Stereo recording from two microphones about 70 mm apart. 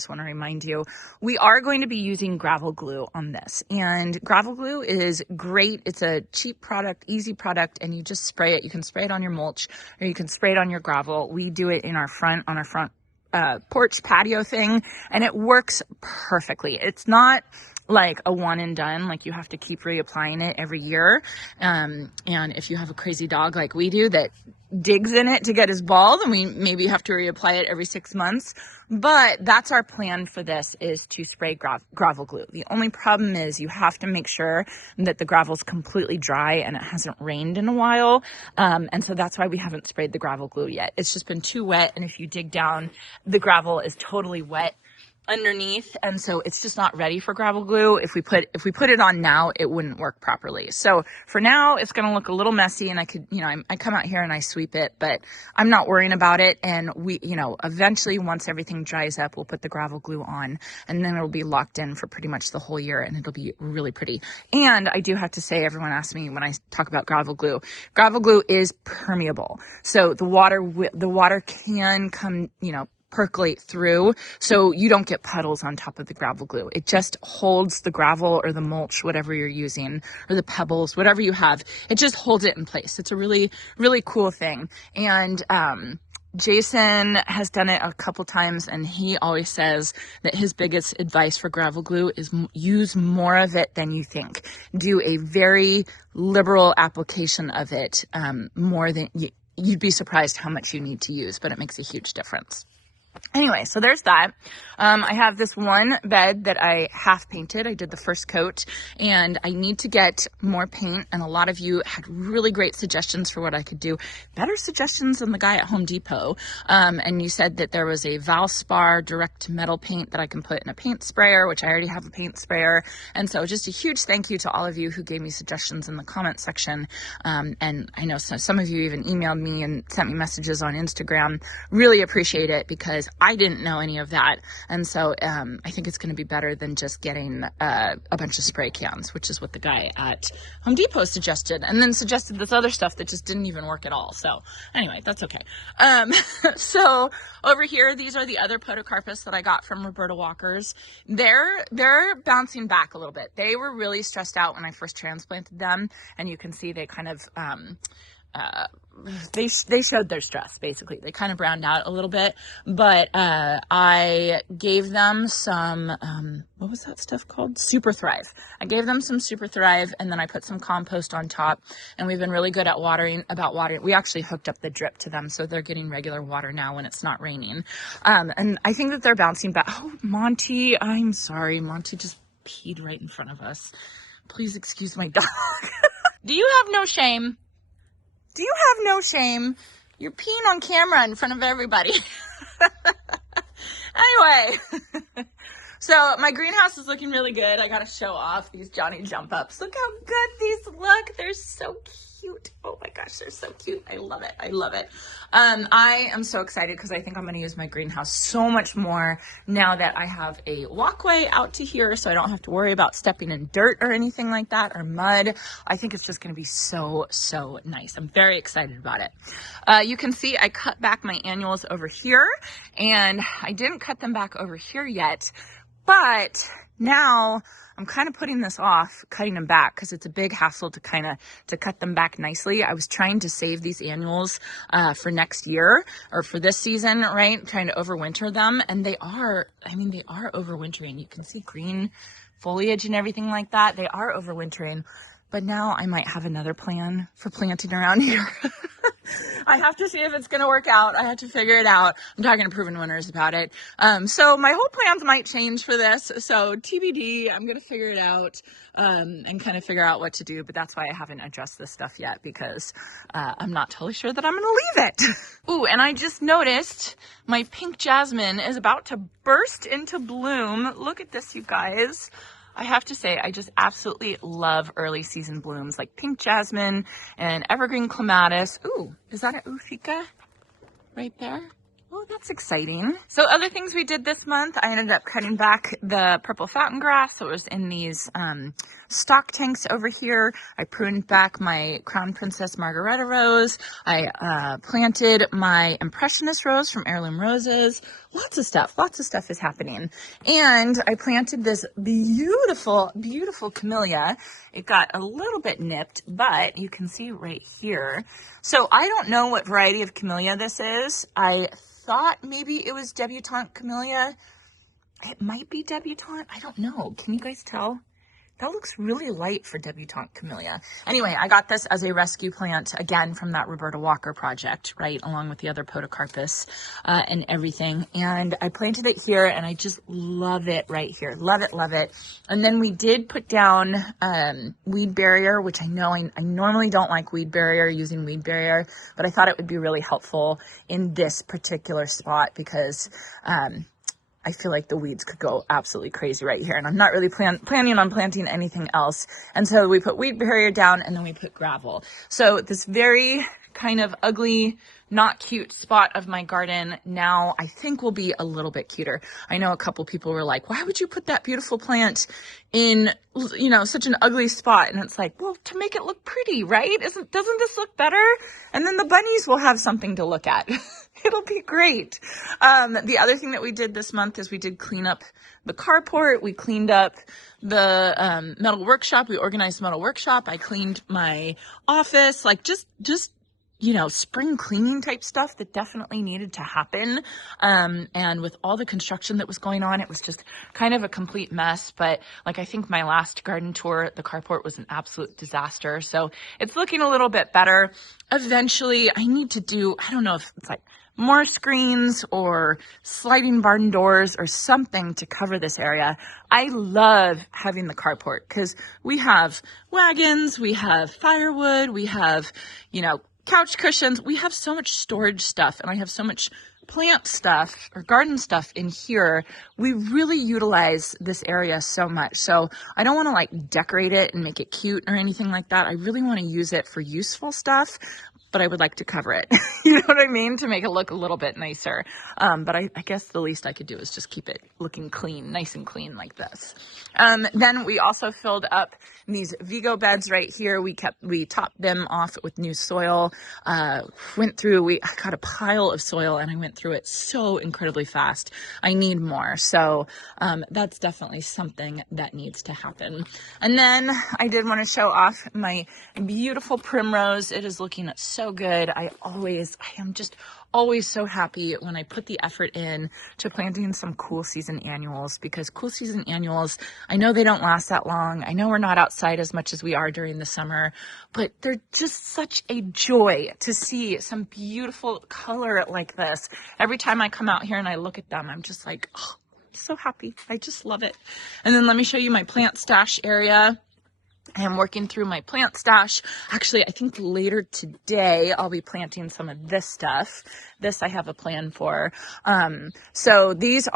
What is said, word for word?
just want to remind you, we are going to be using gravel glue on this. And gravel glue is great. It's a cheap product, easy product, and you just spray it. You can spray it on your mulch or you can spray it on your gravel. We do it in our front, on our front uh, porch patio thing, and it works perfectly. It's not like a one and done, like you have to keep reapplying it every year. Um, and if you have a crazy dog like we do that digs in it to get his ball, then we maybe have to reapply it every six months. But that's our plan for this, is to spray gra- gravel glue. The only problem is you have to make sure that the gravel's completely dry and it hasn't rained in a while. Um, and so that's why we haven't sprayed the gravel glue yet. It's just been too wet. And if you dig down, the gravel is totally wet underneath, and so it's just not ready for gravel glue. If we put if we put it on now, it wouldn't work properly. So for now, it's going to look a little messy, and I could, you know, I, I come out here and I sweep it, but I'm not worrying about it. And we, you know, eventually once everything dries up, we'll put the gravel glue on, and then it'll be locked in for pretty much the whole year, and it'll be really pretty. And I do have to say, everyone asks me when I talk about gravel glue, gravel glue is permeable, so the water the water can come, you know, percolate through, so you don't get puddles on top of the gravel glue. It just holds the gravel or the mulch, whatever you're using, or the pebbles, whatever you have, it just holds it in place. It's a really, really cool thing. And um Jason has done it a couple times, and he always says that his biggest advice for gravel glue is use more of it than you think. Do a very liberal application of it, um, more than you, you'd be surprised how much you need to use, but it makes a huge difference. Anyway, so there's that. Um, I have this one bed that I half painted. I did the first coat, and I need to get more paint. And a lot of you had really great suggestions for what I could do. Better suggestions than the guy at Home Depot. Um, and you said that there was a Valspar direct metal paint that I can put in a paint sprayer, which I already have a paint sprayer. And so just a huge thank you to all of you who gave me suggestions in the comment section. Um, and I know so, some of you even emailed me and sent me messages on Instagram. Really appreciate it, because I didn't know any of that. And so um, I think it's going to be better than just getting uh, a bunch of spray cans, which is what the guy at Home Depot suggested, and then suggested this other stuff that just didn't even work at all. So anyway, that's okay. Um, so over here, these are the other podocarpus that I got from Roberta Walker's. They're, they're bouncing back a little bit. They were really stressed out when I first transplanted them, and you can see they kind of, um, uh, they, they showed their stress, basically. They kind of browned out a little bit, but, uh, I gave them some, um, what was that stuff called? Super Thrive. I gave them some Super Thrive, and then I put some compost on top, and we've been really good at watering, about watering. We actually hooked up the drip to them, so they're getting regular water now when it's not raining. Um, and I think that they're bouncing back. Oh, Monty, I'm sorry. Monty just peed right in front of us. Please excuse my dog. Do you have no shame? Do you have no shame? You're peeing on camera in front of everybody. Anyway, so my greenhouse is looking really good. I got to show off these Johnny jump ups. Look how good these look. They're so cute. Oh my gosh, they're so cute. I love it. I love it. Um, I am so excited because I think I'm going to use my greenhouse so much more now that I have a walkway out to here, so I don't have to worry about stepping in dirt or anything like that, or mud. I think it's just going to be so, so nice. I'm very excited about it. Uh, you can see I cut back my annuals over here, and I didn't cut them back over here yet, but now I'm kind of putting this off, cutting them back, because it's a big hassle to kind of to cut them back nicely. I was trying to save these annuals uh, for next year, or for this season, right? Trying to overwinter them, and they are, I mean, they are overwintering. You can see green foliage and everything like that. They are overwintering, but now I might have another plan for planting around here. I have to see if it's going to work out. I have to figure it out. I'm talking to Proven Winners about it. Um, so my whole plans might change for this. So T B D, I'm going to figure it out um, and kind of figure out what to do. But that's why I haven't addressed this. the stuff yet because uh, I'm not totally sure that I'm gonna leave it. Ooh, and I just noticed my pink jasmine is about to burst into bloom. Look at this, you guys. I have to say, I just absolutely love early season blooms like pink jasmine and evergreen clematis. Ooh, is that an Ufica right there? Oh, that's exciting. So other things we did this month, I ended up cutting back the purple fountain grass. So it was in these um, stock tanks over here. I pruned back my Crown Princess Margareta rose. I uh, planted my Impressionist rose from Heirloom Roses. Lots of stuff. Lots of stuff is happening. And I planted this beautiful, beautiful camellia. It got a little bit nipped, but you can see right here. So I don't know what variety of camellia this is. I thought maybe it was debutante camellia. It might be debutante. I don't know. Can you guys tell? That looks really light for debutante camellia. Anyway, I got this as a rescue plant, again, from that Roberta Walker project, right, along with the other podocarpus uh, and everything. And I planted it here, and I just love it right here. Love it, love it. And then we did put down um, weed barrier, which I know I, I normally don't like weed barrier, using weed barrier, but I thought it would be really helpful in this particular spot because um, I feel like the weeds could go absolutely crazy right here. And I'm not really plan planning on planting anything else. And so we put weed barrier down and then we put gravel. So this very kind of ugly, not cute spot of my garden now I think will be a little bit cuter. I know a couple people were like, why would you put that beautiful plant in, you know, such an ugly spot? And it's like, well, to make it look pretty, right? Isn't, doesn't this look better? And then the bunnies will have something to look at. It'll be great. Um, the other thing that we did this month is we did clean up the carport. We cleaned up the um, metal workshop. We organized the metal workshop. I cleaned my office, like just, just, you know, spring cleaning type stuff that definitely needed to happen. Um, and with all the construction that was going on, it was just kind of a complete mess. But like, I think my last garden tour, the carport was an absolute disaster. So it's looking a little bit better. Eventually I need to do, I don't know if it's like more screens or sliding barn doors or something to cover this area. I love having the carport because we have wagons, we have firewood, we have, you know, couch cushions. We have so much storage stuff, and I have so much plant stuff or garden stuff in here. We really utilize this area so much. So I don't want to like decorate it and make it cute or anything like that. I really want to use it for useful stuff, but I would like to cover it. You know what I mean? To make it look a little bit nicer. Um, but I, I guess the least I could do is just keep it looking clean, nice and clean like this. Um, then we also filled up these Vigo beds right here. We kept, we topped them off with new soil, uh, went through, we I got a pile of soil and I went through it so incredibly fast. I need more. So, um, that's definitely something that needs to happen. And then I did want to show off my beautiful primrose. It is looking so good. I always, I am just always so happy when I put the effort in to planting some cool season annuals, because cool season annuals, I know they don't last that long. I know we're not outside as much as we are during the summer, but they're just such a joy to see some beautiful color like this. Every time I come out here and I look at them, I'm just like, oh, so happy. I just love it. And then let me show you my plant stash area. I am working through my plant stash. Actually, I think later today I'll be planting some of this stuff. This I have a plan for. Um, so these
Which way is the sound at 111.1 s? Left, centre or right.
Left.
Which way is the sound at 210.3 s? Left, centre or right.
Left.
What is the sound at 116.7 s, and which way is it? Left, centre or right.
A woman's voice, left.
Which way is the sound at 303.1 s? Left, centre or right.
Left.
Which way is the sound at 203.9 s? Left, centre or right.
Left.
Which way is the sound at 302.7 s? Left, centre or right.
Left.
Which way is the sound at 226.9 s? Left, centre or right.
Left.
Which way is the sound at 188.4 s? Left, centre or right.
Left.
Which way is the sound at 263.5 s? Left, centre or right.
Centre.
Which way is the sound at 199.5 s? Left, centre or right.
Left.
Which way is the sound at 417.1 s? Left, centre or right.
Left.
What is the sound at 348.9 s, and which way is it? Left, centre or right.
Speech, left.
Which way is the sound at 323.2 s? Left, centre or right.
Left.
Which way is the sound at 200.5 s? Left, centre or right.
Centre.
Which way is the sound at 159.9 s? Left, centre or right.
Left.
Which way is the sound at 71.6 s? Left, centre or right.
Left.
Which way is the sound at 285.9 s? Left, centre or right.
Left.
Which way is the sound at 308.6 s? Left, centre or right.
Left.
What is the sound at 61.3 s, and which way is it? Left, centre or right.
Speech, left.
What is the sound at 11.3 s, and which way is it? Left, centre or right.
Speech, left.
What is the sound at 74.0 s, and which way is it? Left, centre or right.
Speech, centre.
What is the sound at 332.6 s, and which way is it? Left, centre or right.
Speech, left.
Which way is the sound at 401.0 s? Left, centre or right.
Left.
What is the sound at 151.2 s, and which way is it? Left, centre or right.
Speech, left.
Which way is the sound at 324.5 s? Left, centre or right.
Left.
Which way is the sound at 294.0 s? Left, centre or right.
Left.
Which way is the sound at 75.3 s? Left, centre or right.
Left.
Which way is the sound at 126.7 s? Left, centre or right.
Left.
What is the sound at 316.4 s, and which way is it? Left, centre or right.
Speech, left.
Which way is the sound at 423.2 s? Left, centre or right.
Left.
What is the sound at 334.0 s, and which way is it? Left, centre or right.
Speech, left.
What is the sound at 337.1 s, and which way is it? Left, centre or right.
Speech, left.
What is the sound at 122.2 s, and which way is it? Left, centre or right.
Speech, left.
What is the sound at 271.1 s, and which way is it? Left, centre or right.
Speech, left.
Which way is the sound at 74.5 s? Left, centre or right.
Left.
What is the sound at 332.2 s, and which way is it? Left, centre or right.
Speech, left.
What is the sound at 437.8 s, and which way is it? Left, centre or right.
Speech, left.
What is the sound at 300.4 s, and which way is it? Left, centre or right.
A woman's voice, left.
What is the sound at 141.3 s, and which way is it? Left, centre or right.
Speech, left.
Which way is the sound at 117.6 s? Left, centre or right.
Left.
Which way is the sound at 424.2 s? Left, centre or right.
Left.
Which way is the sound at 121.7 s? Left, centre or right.
Left.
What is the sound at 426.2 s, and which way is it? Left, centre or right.
Speech, left.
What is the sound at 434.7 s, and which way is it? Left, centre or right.
Speech, left.